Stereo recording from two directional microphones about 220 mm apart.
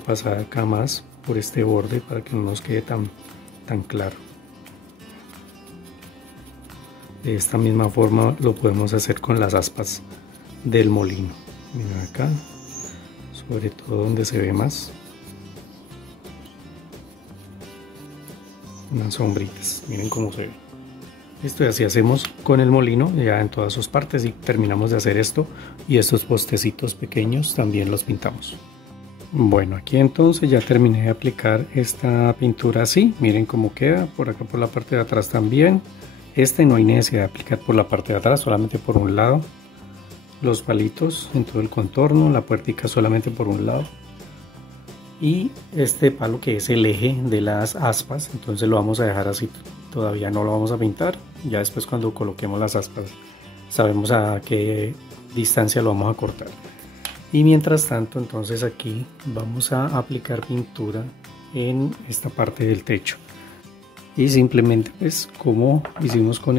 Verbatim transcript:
pasar acá más por este borde para que no nos quede tan, tan claro. De esta misma forma lo podemos hacer con las aspas del molino. Miren acá, sobre todo donde se ve más, unas sombritas, miren cómo se ve. Listo, y así hacemos con el molino ya en todas sus partes, y terminamos de hacer esto, y estos postecitos pequeños también los pintamos. Bueno, aquí entonces ya terminé de aplicar esta pintura así, miren cómo queda, por acá por la parte de atrás también. Este no hay necesidad de aplicar por la parte de atrás, solamente por un lado. Los palitos en todo el contorno, la puertica solamente por un lado. Y este palo que es el eje de las aspas, entonces lo vamos a dejar así, todavía no lo vamos a pintar. Ya después cuando coloquemos las aspas sabemos a qué distancia lo vamos a cortar. Y mientras tanto entonces aquí vamos a aplicar pintura en esta parte del techo. Y simplemente pues como hicimos con el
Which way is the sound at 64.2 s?
40° left (ahead or behind).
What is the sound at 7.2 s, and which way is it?
Speech, 45° left (ahead or behind).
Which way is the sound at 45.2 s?
30° left (ahead or behind).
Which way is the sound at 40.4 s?
45° left (ahead or behind).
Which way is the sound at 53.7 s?
20° left (ahead or behind).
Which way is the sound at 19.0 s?
45° left (ahead or behind).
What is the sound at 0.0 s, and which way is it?
Speech, 45° left (ahead or behind).